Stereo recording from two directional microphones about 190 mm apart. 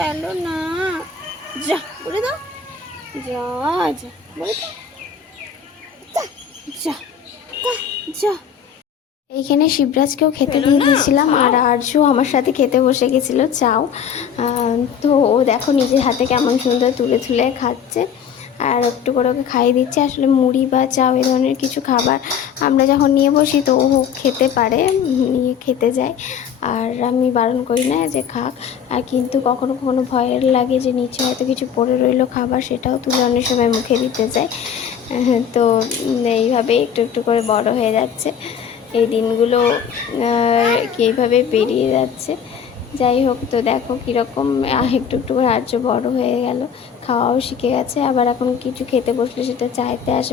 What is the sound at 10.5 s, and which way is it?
A woman's voice, 25° left (ahead or behind).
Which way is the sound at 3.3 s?
5° right (ahead or behind).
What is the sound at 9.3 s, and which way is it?
Speech, 50° left (ahead or behind).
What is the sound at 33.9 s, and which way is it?
A woman's voice, 40° left (ahead or behind).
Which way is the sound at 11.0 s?
45° left (ahead or behind).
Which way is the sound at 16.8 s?
35° left (ahead or behind).